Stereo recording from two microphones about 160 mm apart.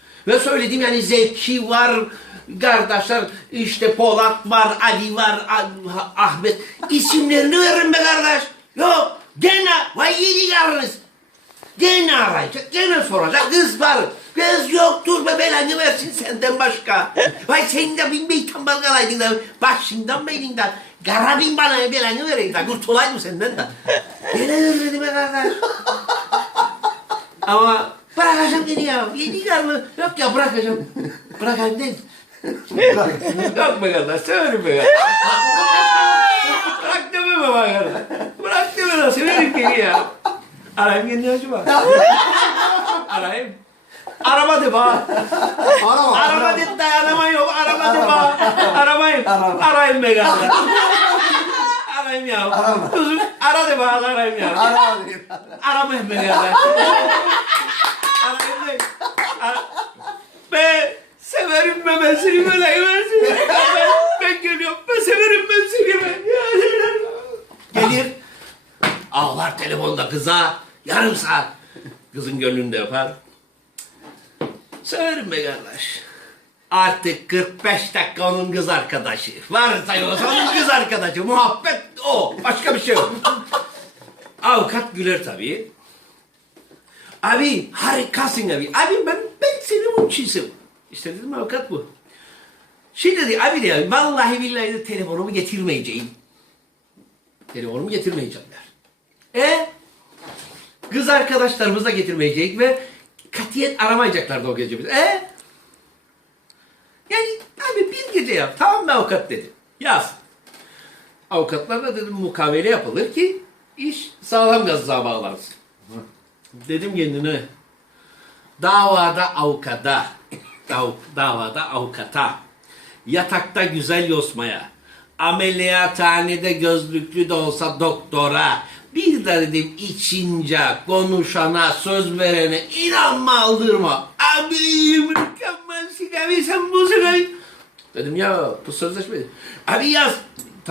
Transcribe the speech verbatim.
Ve söylediğim yani Zeki var, kardeşler işte Polat var, Ali var, Ahmet. İsimlerini veririm be kardeş. Yok gene vay yedi yarınız. Gene arayacak, gene soracak, kız var. Kız yoktur be belanı versin senden başka. Vay sen de bin beytan balgalaydın da başından beyninden. Garabin bana belanı vereyim da kurtulaydım senden de. Gene vermedi be kardeş. Ama bırakacağım dedi ya. Yedi karnı. Yok ya bırakacağım. Bırakayım değil. Yok be kardeş, severim be kardeş. Bırak deme be kardeş. Bırak deme lan, severim beni ya. Arayayım kendi acaba. Arayayım. Araba de bana. Araba. Araba de dayanama yok. Araba de bana. Aramayım. Arayayım be kardeş. Arayayım ya. Arama. Kuzum ara de bana arayayım ya. Arama. Aramayım be kardeş. Arayayım be. Be severim be ben seni böyle versin. Ben, ben geliyorum. Ben severim ben seni ben. Gelir. Ağlar telefonda kıza. Yarım saat. Kızın gönlünde yapar. Severim be kardeş. Artık kırk beş dakika onun kız arkadaşı. Varsa yoksa onun kız arkadaşı. Muhabbet o. Başka bir şey yok. Avukat güler tabii. Abi harikasın abi. Abi ben, ben seni onun için seviyorum. İşte dedim avukat bu. Şey dedi abi de vallahi billahi de telefonumu getirmeyeceğim. Telefonumu getirmeyeceğim der. E kız arkadaşlarımız da getirmeyecek ve katiyen aramayacaklardı o gece biz. E yani abi bir gece yap. Tamam mı avukat dedi. Yaz. Avukatlarla dedim mukavele yapılır ki iş sağlam gazlığa bağlansın. Dedim kendine davada avukata, dav, davada avukata, yatakta güzel yosmaya, ameliyathanede gözlüklü de olsa doktora, bir de dedim içince konuşana, söz verene inanma aldırma. Abi mükemmelsin abi sen bu sırayı. Dedim ya bu sözleşme. Abi yaz.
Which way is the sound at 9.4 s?
10° right (ahead or behind).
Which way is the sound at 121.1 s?
15° right (ahead or behind).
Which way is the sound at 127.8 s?
10° right (ahead or behind).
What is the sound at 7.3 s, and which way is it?
Speech, 10° right (ahead or behind).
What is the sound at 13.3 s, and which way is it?
Speech, 15° right (ahead or behind).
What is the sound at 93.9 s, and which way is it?
Speech, 10° right (ahead or behind).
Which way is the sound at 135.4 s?
10° right (ahead or behind).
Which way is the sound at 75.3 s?
10° right (ahead or behind).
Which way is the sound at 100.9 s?
10° right (ahead or behind).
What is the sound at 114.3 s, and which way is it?
Speech, 10° right (ahead or behind).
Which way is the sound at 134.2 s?
15° right (ahead or behind).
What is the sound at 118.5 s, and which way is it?
Speech, 15° right (ahead or behind).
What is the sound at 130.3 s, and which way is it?
Speech, 10° right (ahead or behind).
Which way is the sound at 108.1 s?
10° right (ahead or behind).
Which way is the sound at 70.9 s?
10° right (ahead or behind).